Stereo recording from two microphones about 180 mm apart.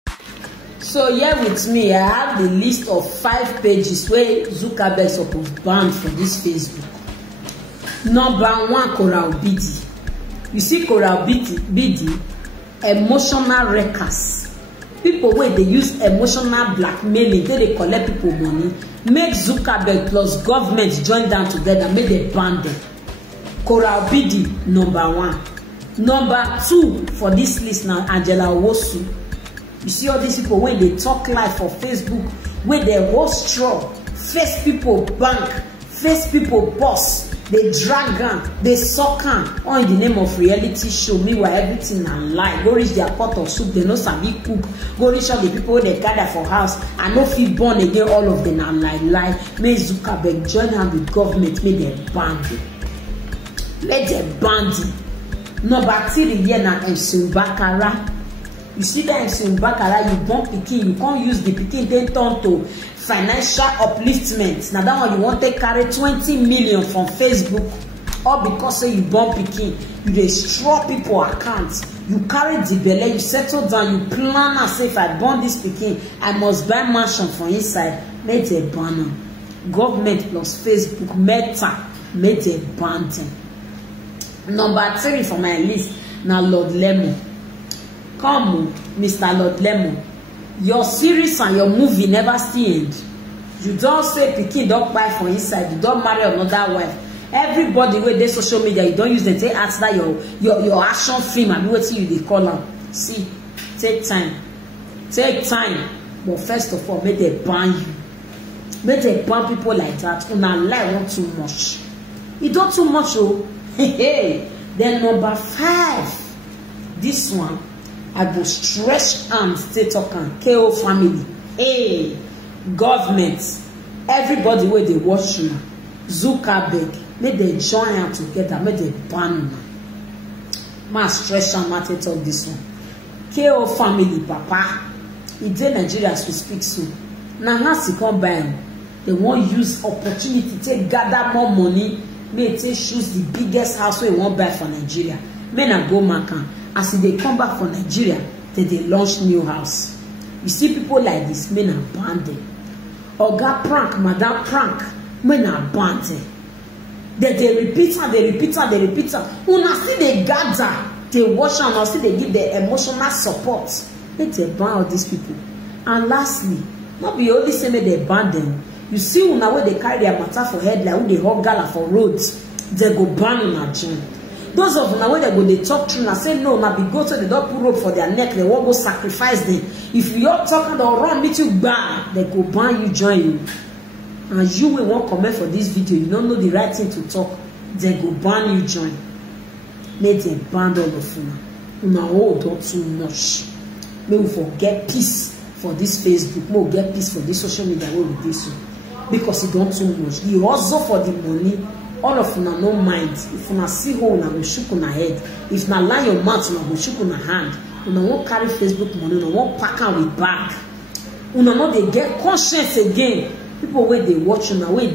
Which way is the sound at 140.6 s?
20° left (ahead or behind).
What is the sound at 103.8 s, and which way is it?
A man's voice, 15° left (ahead or behind).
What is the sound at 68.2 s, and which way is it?
A woman's voice, 20° left (ahead or behind).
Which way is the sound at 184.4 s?
15° left (ahead or behind).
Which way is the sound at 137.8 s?
15° left (ahead or behind).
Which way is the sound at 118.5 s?
20° left (ahead or behind).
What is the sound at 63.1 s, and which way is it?
A woman's voice, 15° left (ahead or behind).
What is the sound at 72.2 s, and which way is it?
A woman's voice, 15° left (ahead or behind).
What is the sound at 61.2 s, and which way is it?
A woman's voice, 20° left (ahead or behind).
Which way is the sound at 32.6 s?
15° left (ahead or behind).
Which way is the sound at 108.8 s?
15° left (ahead or behind).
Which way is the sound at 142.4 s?
20° left (ahead or behind).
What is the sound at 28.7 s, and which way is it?
Speech, centre (ahead or behind).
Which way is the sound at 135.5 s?
20° left (ahead or behind).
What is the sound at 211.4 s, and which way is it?
A man's voice, 15° left (ahead or behind).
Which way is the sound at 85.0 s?
15° left (ahead or behind).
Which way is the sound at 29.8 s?
15° left (ahead or behind).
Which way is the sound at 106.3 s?
20° left (ahead or behind).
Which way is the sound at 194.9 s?
20° left (ahead or behind).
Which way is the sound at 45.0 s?
20° left (ahead or behind).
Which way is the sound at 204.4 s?
15° left (ahead or behind).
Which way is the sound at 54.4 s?
15° left (ahead or behind).